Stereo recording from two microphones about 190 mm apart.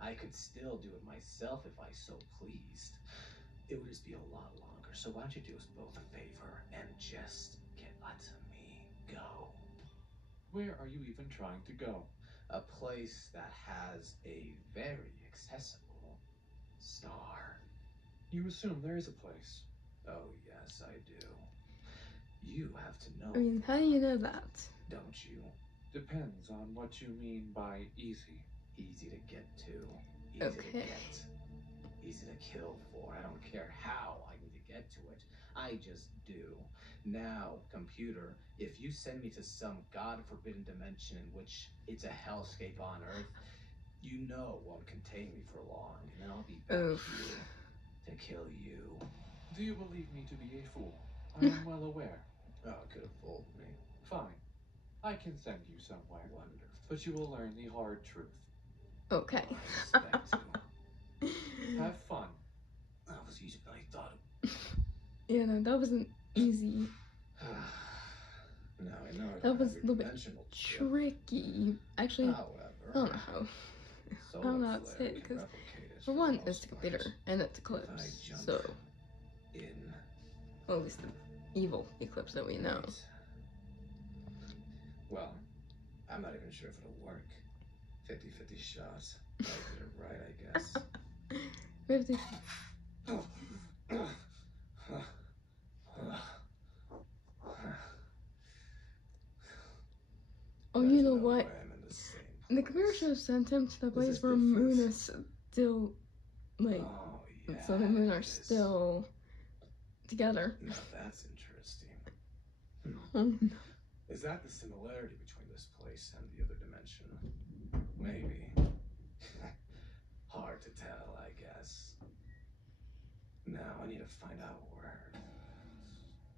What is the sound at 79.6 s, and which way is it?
Speech, centre (ahead or behind).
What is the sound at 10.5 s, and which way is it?
Speech, 5° left (ahead or behind).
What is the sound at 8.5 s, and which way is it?
Music, centre (ahead or behind).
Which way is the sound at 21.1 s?
Centre (ahead or behind).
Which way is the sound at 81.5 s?
75° left (ahead or behind).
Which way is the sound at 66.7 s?
Centre (ahead or behind).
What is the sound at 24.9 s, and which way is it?
Speech, centre (ahead or behind).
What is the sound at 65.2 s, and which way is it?
A woman's voice, 25° left (ahead or behind).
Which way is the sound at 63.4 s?
Centre (ahead or behind).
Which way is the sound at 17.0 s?
5° left (ahead or behind).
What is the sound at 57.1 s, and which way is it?
Speech, 5° left (ahead or behind).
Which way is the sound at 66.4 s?
10° left (ahead or behind).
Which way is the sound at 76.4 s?
10° left (ahead or behind).